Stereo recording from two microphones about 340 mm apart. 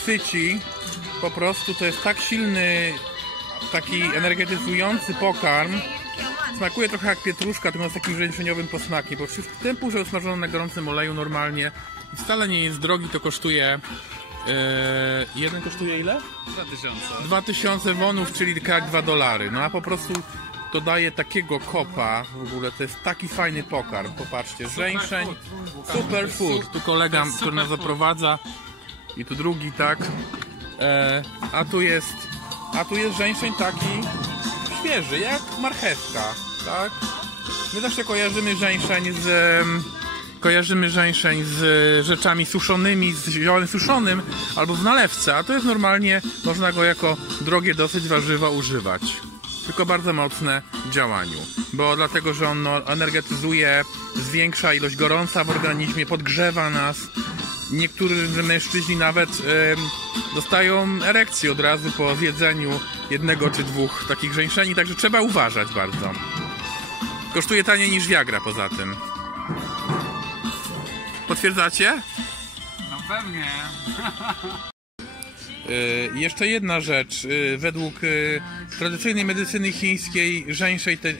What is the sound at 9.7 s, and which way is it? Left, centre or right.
Speech, centre.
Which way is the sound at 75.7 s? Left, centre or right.
Centre.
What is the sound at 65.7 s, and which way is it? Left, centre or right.
Speech, right.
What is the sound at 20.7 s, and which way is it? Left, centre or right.
Speech, centre.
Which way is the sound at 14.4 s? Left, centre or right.
Centre.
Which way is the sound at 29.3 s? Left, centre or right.
Centre.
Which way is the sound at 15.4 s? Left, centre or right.
Right.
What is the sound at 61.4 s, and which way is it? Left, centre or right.
Speech, centre.